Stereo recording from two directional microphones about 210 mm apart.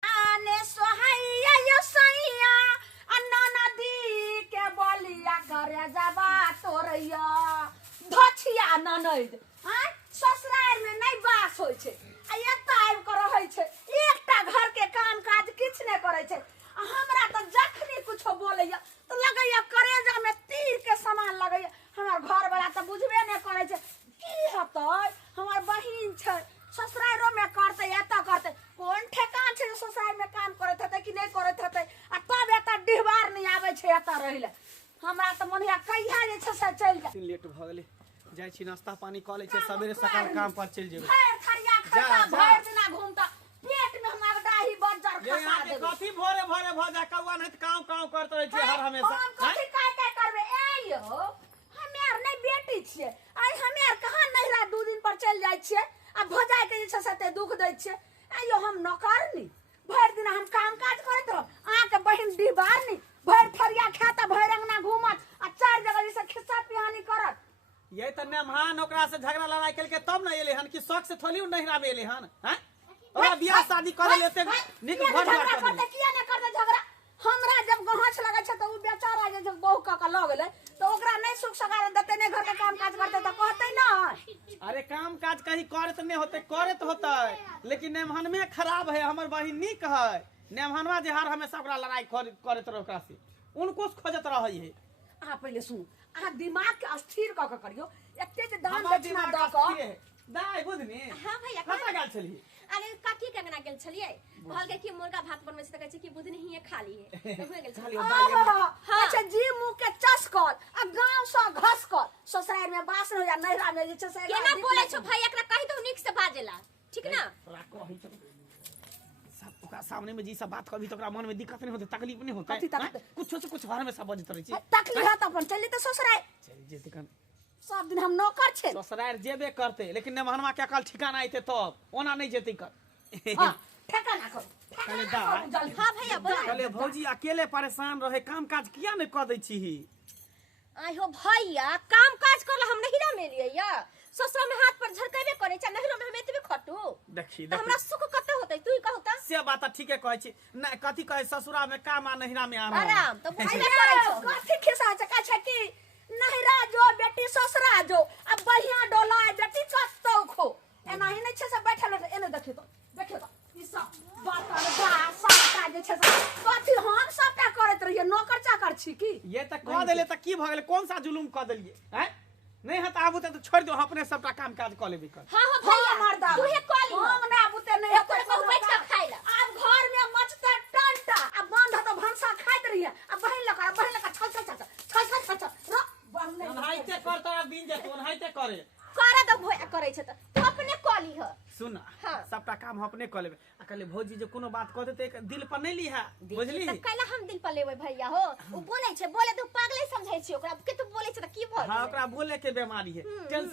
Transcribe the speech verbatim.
आने सोहैया यो सैया अन्ना नदी के बलिया करे जाबा तोरैया धछिया ननद हां ससुराल में नहीं बास होय छे आ एता आब के रहै छे एकटा घर के काम काज किछ नै करै छे हमरा त जखनी कुछो बोलैया तो लगैया करेजा में तीर के समान लगैया हमर घर वाला त बुझबे नै करै छे की हतै हमर बहिन छे ससुरालो में करते एता करते कोन ठेकान छे ससुराल में काम करत हते कि नै करत हते आ तब एता डिहबार नै आबै छे एता रहिला हमरा त मोनिया कहिया जे छे से चल जा लेट भ गेलै जाय छी नाश्ता पानी क लै छे सबेरे सकाल काम पर चल जेबै भैर खरिया खाता भैर दिना घूमता पेट में हमरा डाही बंजर खसा दे कथि भोरे भोरे भ जा कौआ नै त काम काम करत रहै छे हर हमेशा हम कथि काय काय करबे ए यो हमे आर नै बेटी छिए आइ हमे आर कहां नहिरा दू दिन पर चल जाय छिए आ भजाय के जे छ सते दुख दै छिए आइयो हम नौकरनी भर दिन हम काम काज करत रह आ के बहिन डिबारनी भर फरिया खाता भर अंगना घूमत आ चार जगह से खिस्सा पिहानी करत ये त मेहमान ओकरा से झगड़ा लड़ाई केल के तब न एले हन कि शौक से थोली नहिरा में एले हन हैं ओकरा बियाह शादी कर लेते निक घर घर करते किया ने करते झगड़ा हमरा जब गहच लगे छ त उ बेचारा जे जब बहु का ल गेले तो ओकरा नै सुख सगार देते ने घर के काम काज करते त कहते न अरे काम काज कहीं करत नै होते करत होतै लेकिन नेमहन में खराब है हमर बहिन निक है नेमहनवा जे हर हमेशा ओकरा लड़ाई करत रह ओकरा से उनको खोजत रहै है आ पहले सुन आ दिमाग के स्थिर क क करियो एते जे दान दक्षिणा द क दाई बुझनी हां भैया कता गेल छली अरे काकी कंगना गेल छलिए कहल के कि मुर्गा भात बनबै छै त कहै छै कि बुधनी हिए खाली है तो होय गेल छलिए अच्छा जी मुंह के चस्कल आ गांव स घसकल ससुराल में बास हो या नहिरा में जे छै से केना बोलै छ भाई एकरा कहि दो निक से बाजेला ठीक ना तोरा कहै छ सब ओकरा सामने में जी सब बात कभी तो ओकरा मन में दिक्कत नहीं होते तकलीफ नहीं होता कुछ से कुछ घर में सब बजत रहै छै तकलीफ है त अपन चली त ससुराल चली जे तकन सब दिन हम नौकर छे ससुराल जेबे करते लेकिन नेमहनवा के अकल ठिकाना आइते तब ओना नहीं जेते कर हां ठिकाना कर कले दा हां भैया बोला कले भौजी अकेले परेशान रहे काम काज किया नहीं कर दै छी आई हो भैया काम काज करला हम नहिरा में लिया या ससुरा में हाथ पर झरकेबे करे छ नहिरा में हम एतबे खटू देखी देख हमरा सुख कते होतै तू कहता से बात ठीके कहै छी न कथि कहै ससुरा में काम आ नहिरा में आराम आराम तो बुझबे करे छ कथि खिसा छ का छ कि नहिरा जो बेटी ससुरा जो अब बढ़िया डोला बेटी कतौ खो एना ही नै छ से बैठल एने देखियो तो देखियो तो ई सब बात बा सबटा जे छ से कथि हम सबटा करत रहिए नौकर चाकर छी की ये त कह देले त की भ गेले कोन सा जुलुम क देलिए हैं नहीं हत आबू त छोड़ दो अपने सबटा काम काज क लेबे कर हां हां भैया मर्दा तू हे क ली हम ना आबूते नहीं है कोई बैठ के खाइला अब घर में मचते टंटा अब बंद त भंसा खाइत रहिए अब बहिन लका बहिन लका छल छल छल छल छल छल रो नहाइते करता दिन जे तो नहाइते करे करे त भोया करे छ त तू अपने क ली ह सुन हां सबटा काम अपने क लेबे अकेले भौजी जे कोनो बात कह देते दिल पर नहीं ली है बुझली त कैला हम दिल पर लेबै भैया हो उ बोलै छै बोले तू पागले समझै छी ओकरा के तू बोलै छ त की भ हां ओकरा बोले के बीमारी है टेंशन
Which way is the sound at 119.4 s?
Centre (ahead or behind).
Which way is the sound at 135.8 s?
Centre (ahead or behind).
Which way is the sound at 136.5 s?
10° left (ahead or behind).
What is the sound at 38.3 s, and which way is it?
Speech, centre (ahead or behind).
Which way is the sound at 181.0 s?
10° right (ahead or behind).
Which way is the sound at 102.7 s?
Centre (ahead or behind).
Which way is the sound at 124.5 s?
15° left (ahead or behind).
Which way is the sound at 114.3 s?
Centre (ahead or behind).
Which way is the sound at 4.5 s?
5° left (ahead or behind).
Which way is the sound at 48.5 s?
15° right (ahead or behind).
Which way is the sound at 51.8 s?
5° left (ahead or behind).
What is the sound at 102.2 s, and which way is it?
A woman's voice, 10° right (ahead or behind).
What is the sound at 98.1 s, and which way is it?
A woman's voice, 10° left (ahead or behind).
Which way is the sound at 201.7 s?
15° left (ahead or behind).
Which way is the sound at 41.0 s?
55° right (ahead or behind).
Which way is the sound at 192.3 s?
10° left (ahead or behind).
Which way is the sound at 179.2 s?
35° right (ahead or behind).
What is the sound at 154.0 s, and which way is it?
Speech, 10° left (ahead or behind).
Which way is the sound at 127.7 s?
15° left (ahead or behind).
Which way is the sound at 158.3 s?
10° left (ahead or behind).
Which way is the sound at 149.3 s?
10° left (ahead or behind).